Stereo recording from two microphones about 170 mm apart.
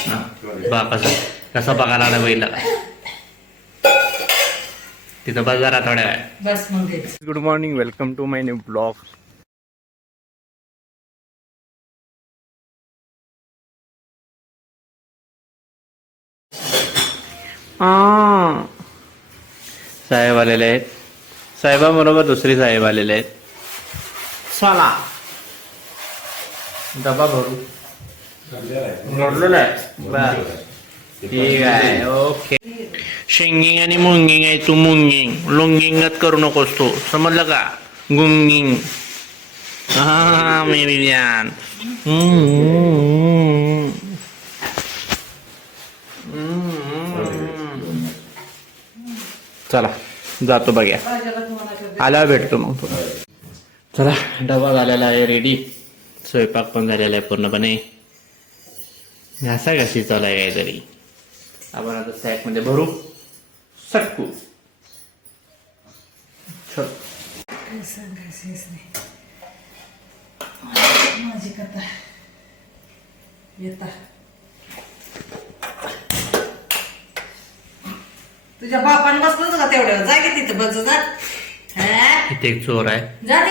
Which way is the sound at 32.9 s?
20° right (ahead or behind).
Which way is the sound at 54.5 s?
30° left (ahead or behind).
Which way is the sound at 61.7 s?
30° right (ahead or behind).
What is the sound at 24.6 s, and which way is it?
Mantra, 40° right (ahead or behind).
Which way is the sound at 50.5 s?
15° right (ahead or behind).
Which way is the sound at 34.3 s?
50° right (ahead or behind).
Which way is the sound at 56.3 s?
55° left (ahead or behind).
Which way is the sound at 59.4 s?
50° left (ahead or behind).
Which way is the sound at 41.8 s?
35° right (ahead or behind).